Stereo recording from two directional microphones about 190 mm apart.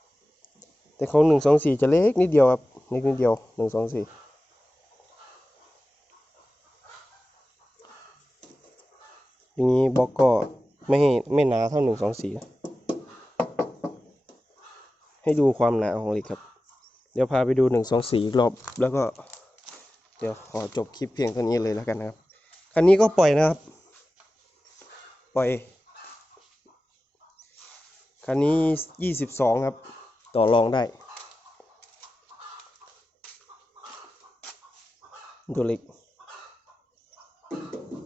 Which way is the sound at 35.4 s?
10° left (ahead or behind).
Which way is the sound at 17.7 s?
20° left (ahead or behind).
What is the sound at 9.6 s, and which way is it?
Speech, 5° left (ahead or behind).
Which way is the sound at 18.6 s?
10° left (ahead or behind).